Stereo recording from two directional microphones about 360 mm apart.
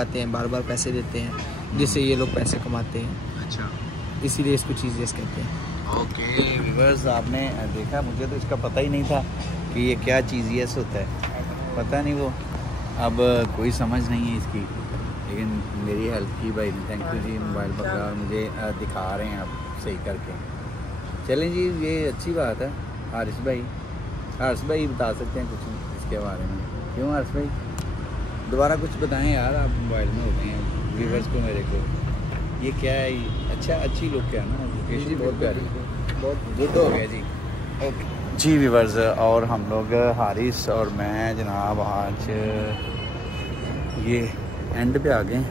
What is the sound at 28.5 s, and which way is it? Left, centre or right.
Speech, centre.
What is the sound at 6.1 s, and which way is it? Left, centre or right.
Speech, centre.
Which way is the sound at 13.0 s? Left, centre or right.
Centre.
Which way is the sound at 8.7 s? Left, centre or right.
Centre.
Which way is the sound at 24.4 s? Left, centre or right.
Centre.